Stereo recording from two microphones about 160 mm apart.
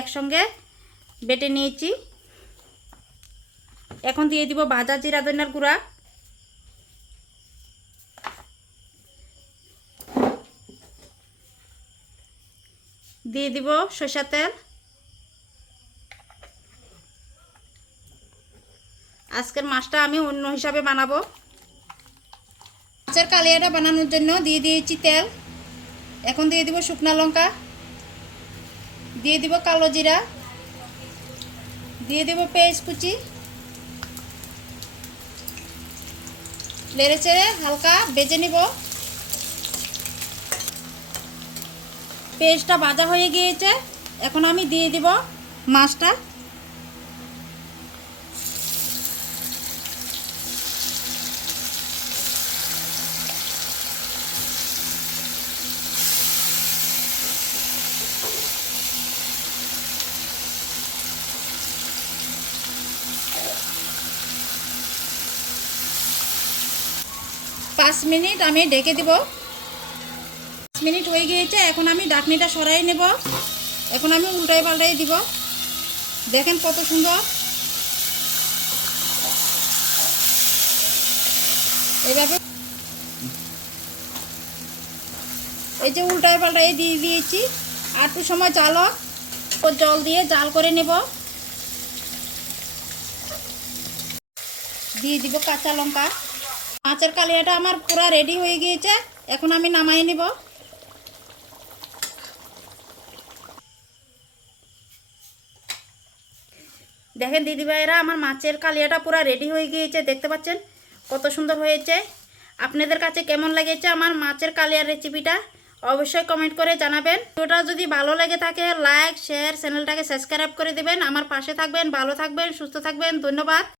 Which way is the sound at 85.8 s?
45° right (ahead or behind).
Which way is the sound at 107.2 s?
10° right (ahead or behind).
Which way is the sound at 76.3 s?
45° right (ahead or behind).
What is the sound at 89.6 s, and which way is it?
Stir, 40° right (ahead or behind).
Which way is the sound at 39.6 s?
40° right (ahead or behind).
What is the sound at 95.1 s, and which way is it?
Speech, 50° right (ahead or behind).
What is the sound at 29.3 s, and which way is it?
Speech, 65° right (ahead or behind).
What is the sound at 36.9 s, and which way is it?
Speech, 60° right (ahead or behind).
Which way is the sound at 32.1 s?
75° right (ahead or behind).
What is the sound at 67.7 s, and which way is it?
Speech, 65° right (ahead or behind).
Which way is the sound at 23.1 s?
65° right (ahead or behind).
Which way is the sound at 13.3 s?
Centre (ahead or behind).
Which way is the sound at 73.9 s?
45° right (ahead or behind).